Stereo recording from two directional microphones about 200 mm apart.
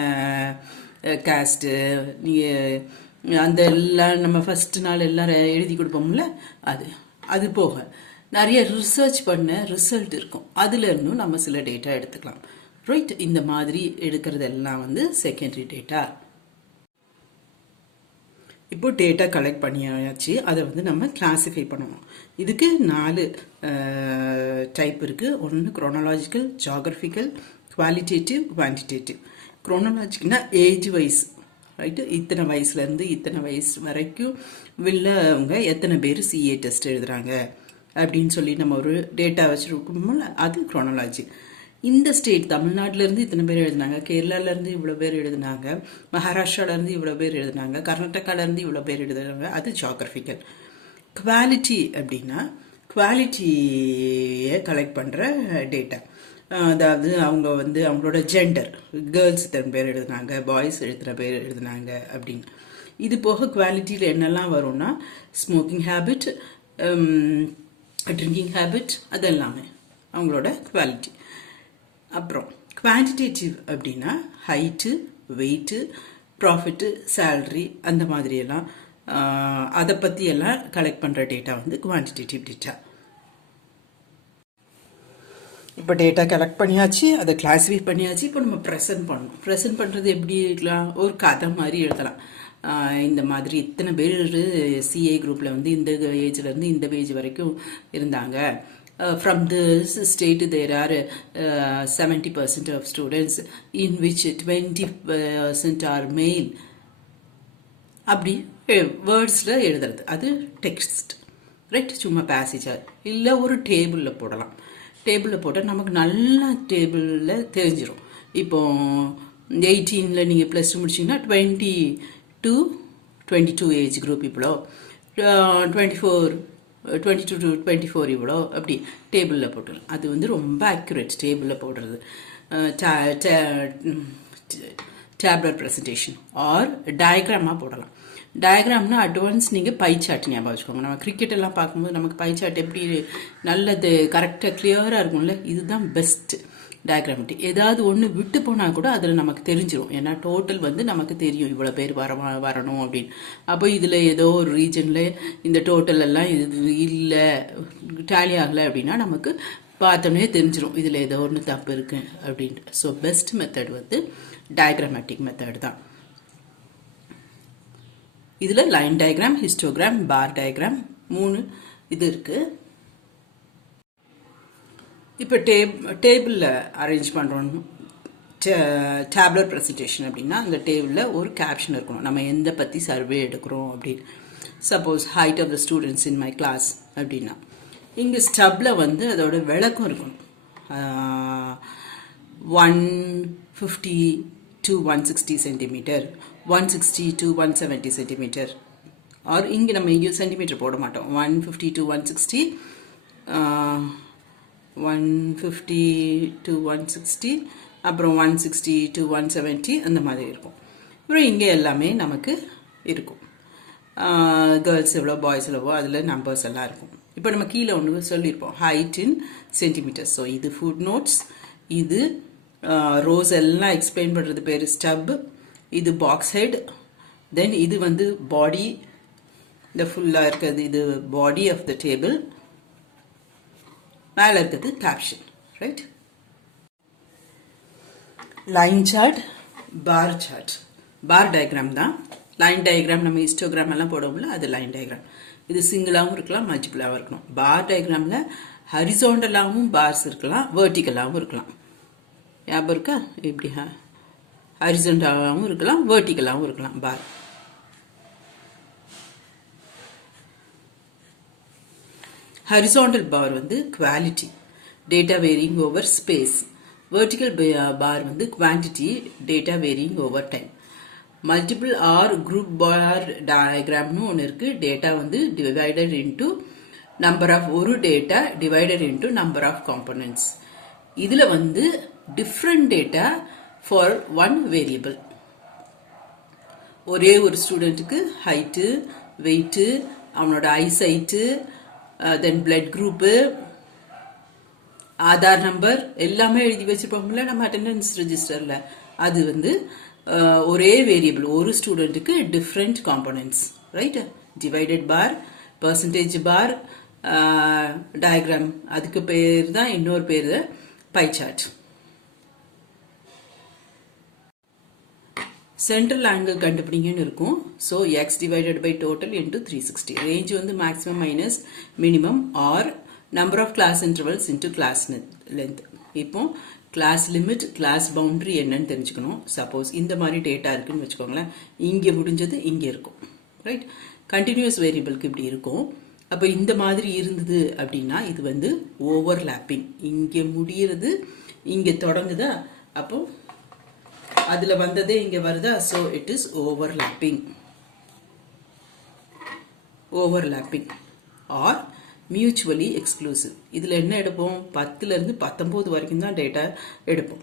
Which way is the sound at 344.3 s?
50° left (ahead or behind).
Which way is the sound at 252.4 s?
50° left (ahead or behind).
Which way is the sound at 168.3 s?
50° left (ahead or behind).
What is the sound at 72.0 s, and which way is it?
A man's voice, 50° left (ahead or behind).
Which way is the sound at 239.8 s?
50° left (ahead or behind).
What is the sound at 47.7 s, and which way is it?
Speech, 50° left (ahead or behind).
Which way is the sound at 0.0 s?
50° left (ahead or behind).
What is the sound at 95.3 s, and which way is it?
Speech, 50° left (ahead or behind).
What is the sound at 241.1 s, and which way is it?
Speech, 50° left (ahead or behind).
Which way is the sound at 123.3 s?
50° left (ahead or behind).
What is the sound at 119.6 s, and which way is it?
Speech, 50° left (ahead or behind).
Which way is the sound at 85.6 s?
10° left (ahead or behind).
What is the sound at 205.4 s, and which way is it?
Speech, 50° left (ahead or behind).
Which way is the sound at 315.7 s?
50° left (ahead or behind).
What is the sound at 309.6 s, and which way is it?
Speech, 50° left (ahead or behind).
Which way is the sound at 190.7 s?
50° left (ahead or behind).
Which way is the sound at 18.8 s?
50° left (ahead or behind).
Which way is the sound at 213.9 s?
50° left (ahead or behind).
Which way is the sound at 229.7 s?
50° left (ahead or behind).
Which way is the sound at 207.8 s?
50° left (ahead or behind).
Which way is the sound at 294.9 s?
50° left (ahead or behind).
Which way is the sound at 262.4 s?
50° left (ahead or behind).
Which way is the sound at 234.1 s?
50° left (ahead or behind).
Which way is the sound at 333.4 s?
50° left (ahead or behind).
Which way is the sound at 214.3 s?
50° left (ahead or behind).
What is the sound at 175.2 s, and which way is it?
Speech, 45° left (ahead or behind).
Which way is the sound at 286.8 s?
50° left (ahead or behind).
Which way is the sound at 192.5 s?
50° left (ahead or behind).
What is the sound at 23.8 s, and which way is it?
A woman's voice, 50° left (ahead or behind).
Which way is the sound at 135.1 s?
50° left (ahead or behind).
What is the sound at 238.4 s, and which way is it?
Speech, 15° left (ahead or behind).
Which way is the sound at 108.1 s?
50° left (ahead or behind).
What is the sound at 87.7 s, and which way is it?
Speech, 50° left (ahead or behind).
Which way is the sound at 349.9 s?
50° left (ahead or behind).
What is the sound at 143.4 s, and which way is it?
A woman's voice, 50° left (ahead or behind).